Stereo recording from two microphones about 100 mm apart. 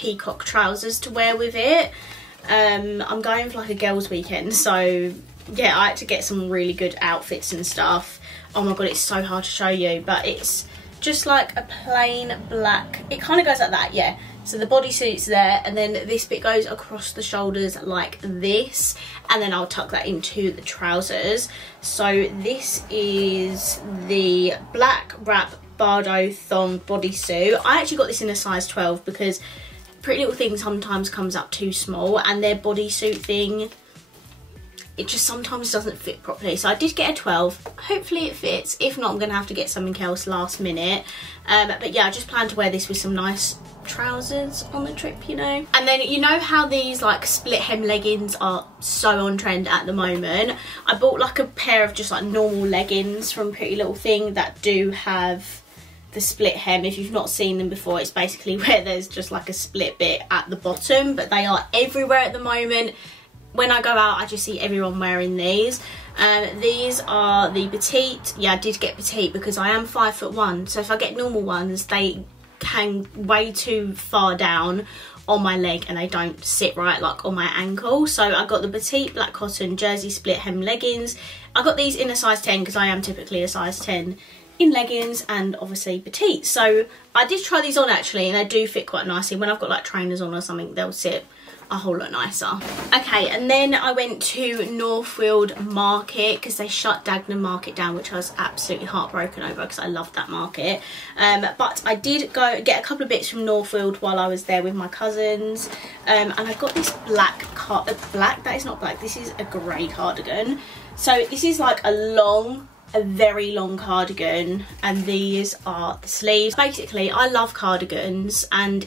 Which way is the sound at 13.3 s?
25° right (ahead or behind).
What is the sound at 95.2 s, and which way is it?
Speech, 5° right (ahead or behind).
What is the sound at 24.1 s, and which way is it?
Speech, 5° right (ahead or behind).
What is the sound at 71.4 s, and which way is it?
A woman's voice, centre (ahead or behind).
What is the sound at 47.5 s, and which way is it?
A woman's voice, centre (ahead or behind).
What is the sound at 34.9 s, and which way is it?
Speech, 5° right (ahead or behind).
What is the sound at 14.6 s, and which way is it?
A woman's voice, 5° right (ahead or behind).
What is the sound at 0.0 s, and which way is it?
Speech, 5° right (ahead or behind).